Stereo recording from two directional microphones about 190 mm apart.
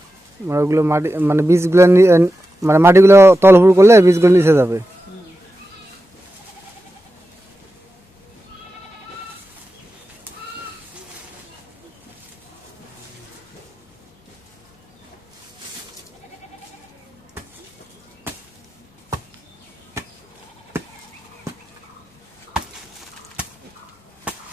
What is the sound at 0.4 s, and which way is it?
A man's voice, 15° right (ahead or behind).